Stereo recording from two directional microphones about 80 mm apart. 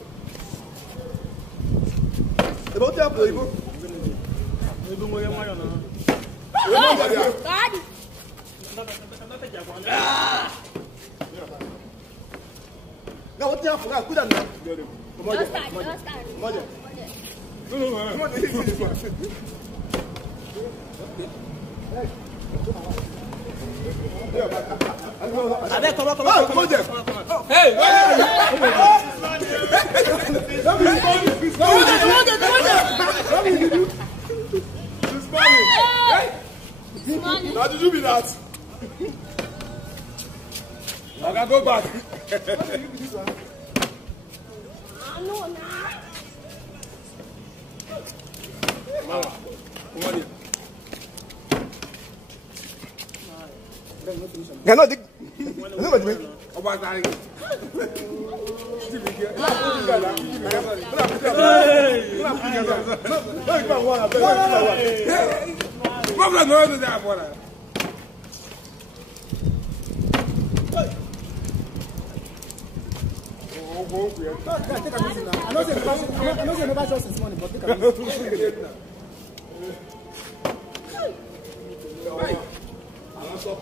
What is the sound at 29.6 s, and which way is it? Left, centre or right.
Chatter, left.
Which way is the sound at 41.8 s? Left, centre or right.
Left.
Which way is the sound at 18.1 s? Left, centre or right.
Left.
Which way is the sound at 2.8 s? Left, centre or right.
Left.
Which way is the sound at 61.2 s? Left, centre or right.
Left.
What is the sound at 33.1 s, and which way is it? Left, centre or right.
Chatter, left.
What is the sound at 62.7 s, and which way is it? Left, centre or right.
A man's voice, left.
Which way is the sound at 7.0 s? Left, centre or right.
Left.